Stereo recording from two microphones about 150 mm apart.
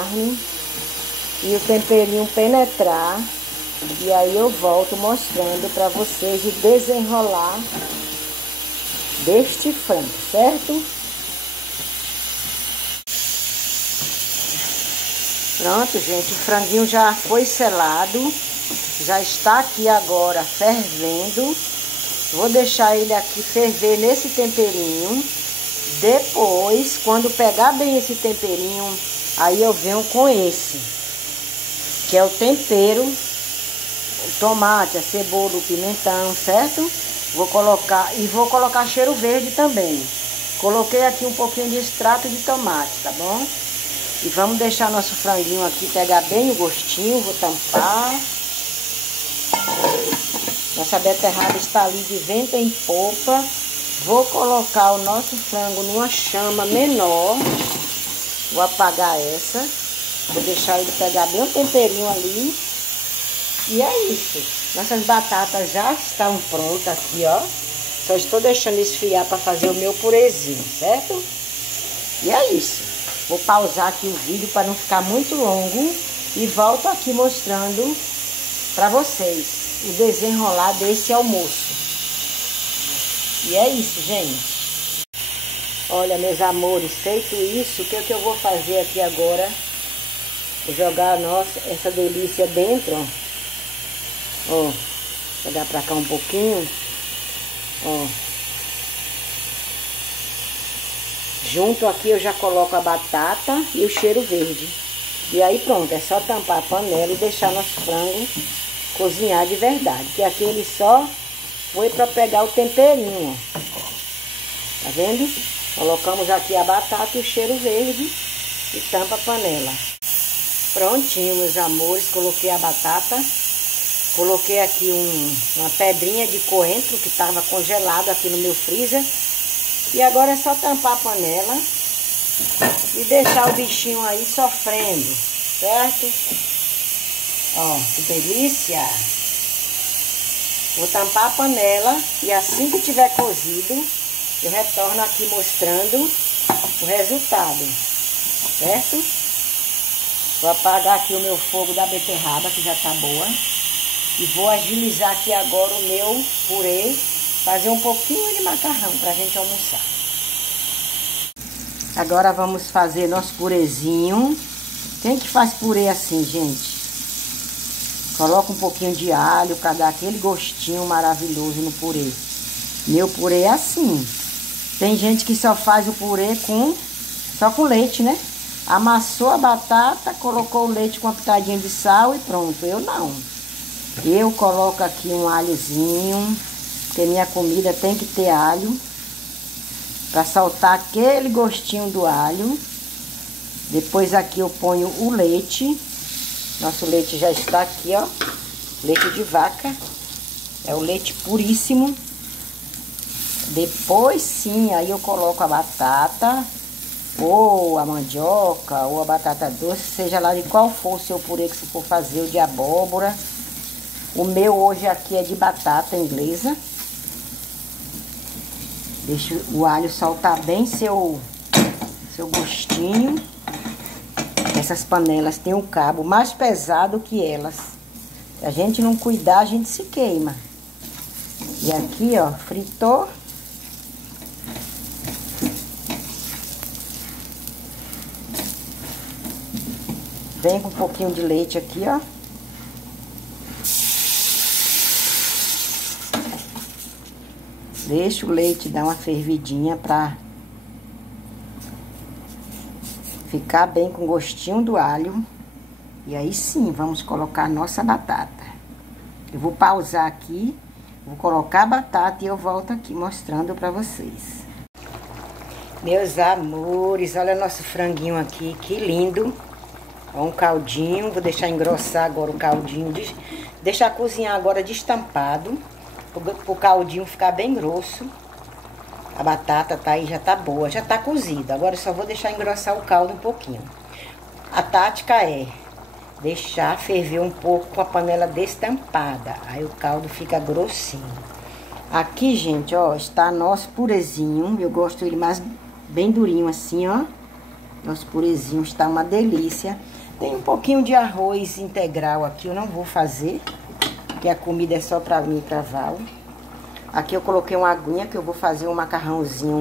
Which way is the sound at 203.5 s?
5° right (ahead or behind).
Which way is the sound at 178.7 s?
5° right (ahead or behind).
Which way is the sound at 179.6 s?
Centre (ahead or behind).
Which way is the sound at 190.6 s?
Centre (ahead or behind).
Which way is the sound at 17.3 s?
15° right (ahead or behind).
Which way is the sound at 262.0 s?
Centre (ahead or behind).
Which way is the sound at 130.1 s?
5° right (ahead or behind).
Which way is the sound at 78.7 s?
10° right (ahead or behind).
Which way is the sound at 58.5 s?
5° right (ahead or behind).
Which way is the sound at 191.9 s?
15° right (ahead or behind).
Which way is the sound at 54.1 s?
10° right (ahead or behind).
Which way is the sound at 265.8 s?
5° left (ahead or behind).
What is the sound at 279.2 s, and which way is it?
A woman's voice, centre (ahead or behind).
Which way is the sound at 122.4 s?
Centre (ahead or behind).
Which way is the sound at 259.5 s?
5° left (ahead or behind).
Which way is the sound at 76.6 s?
10° right (ahead or behind).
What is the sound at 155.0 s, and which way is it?
Speech, 5° right (ahead or behind).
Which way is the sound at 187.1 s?
5° right (ahead or behind).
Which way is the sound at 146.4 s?
Centre (ahead or behind).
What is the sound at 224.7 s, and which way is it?
A woman's voice, 5° left (ahead or behind).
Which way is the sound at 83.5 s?
Centre (ahead or behind).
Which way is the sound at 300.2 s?
10° left (ahead or behind).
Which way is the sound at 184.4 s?
20° right (ahead or behind).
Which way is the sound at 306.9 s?
5° left (ahead or behind).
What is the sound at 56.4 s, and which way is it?
Speech, centre (ahead or behind).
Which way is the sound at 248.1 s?
5° left (ahead or behind).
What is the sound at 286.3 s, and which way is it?
Speech, 5° left (ahead or behind).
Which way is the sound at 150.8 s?
Centre (ahead or behind).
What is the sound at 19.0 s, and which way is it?
Speech, 10° right (ahead or behind).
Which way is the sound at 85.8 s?
Centre (ahead or behind).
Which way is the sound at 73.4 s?
5° right (ahead or behind).